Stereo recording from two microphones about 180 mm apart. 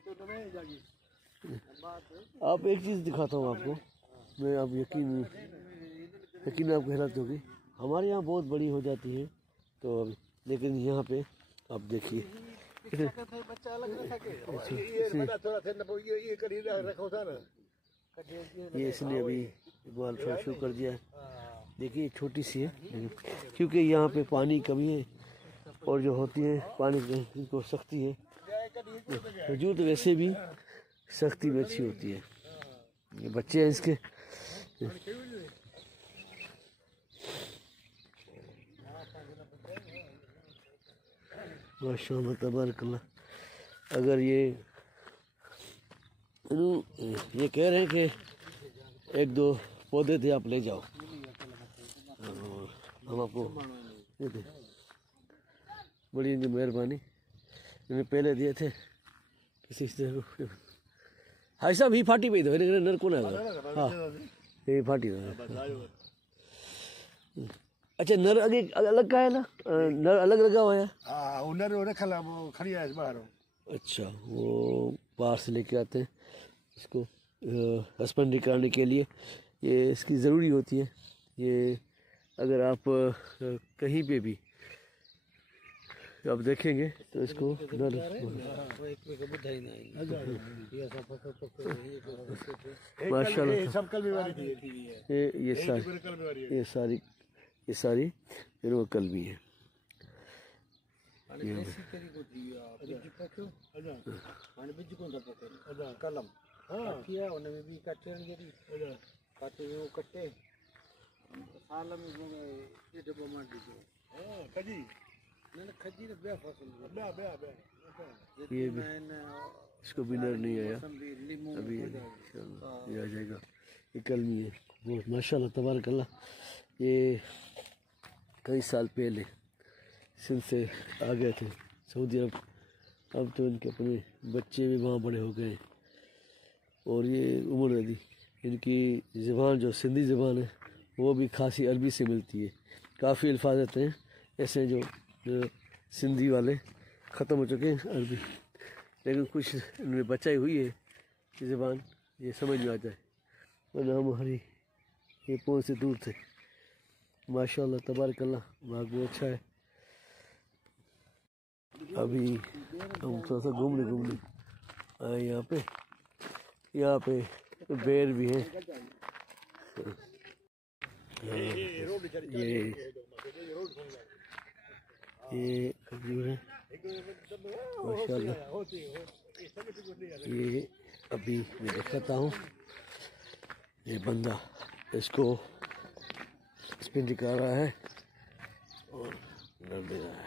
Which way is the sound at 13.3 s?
20° left (ahead or behind).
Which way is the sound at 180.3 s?
20° left (ahead or behind).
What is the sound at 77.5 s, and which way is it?
Speech, 35° right (ahead or behind).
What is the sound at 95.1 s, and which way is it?
Speech, 25° left (ahead or behind).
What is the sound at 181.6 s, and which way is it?
Speech, centre (ahead or behind).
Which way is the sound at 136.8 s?
25° left (ahead or behind).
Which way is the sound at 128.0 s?
15° left (ahead or behind).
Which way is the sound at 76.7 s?
50° right (ahead or behind).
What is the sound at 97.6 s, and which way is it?
Speech, 15° left (ahead or behind).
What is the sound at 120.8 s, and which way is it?
A man's voice, 25° right (ahead or behind).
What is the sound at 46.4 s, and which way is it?
Speech, 30° right (ahead or behind).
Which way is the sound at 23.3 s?
Centre (ahead or behind).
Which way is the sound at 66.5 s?
30° right (ahead or behind).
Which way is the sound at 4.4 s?
20° right (ahead or behind).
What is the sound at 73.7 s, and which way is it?
Speech, 40° right (ahead or behind).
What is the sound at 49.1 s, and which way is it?
A man's voice, 35° right (ahead or behind).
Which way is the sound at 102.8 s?
35° left (ahead or behind).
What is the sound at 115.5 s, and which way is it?
Speech, 25° right (ahead or behind).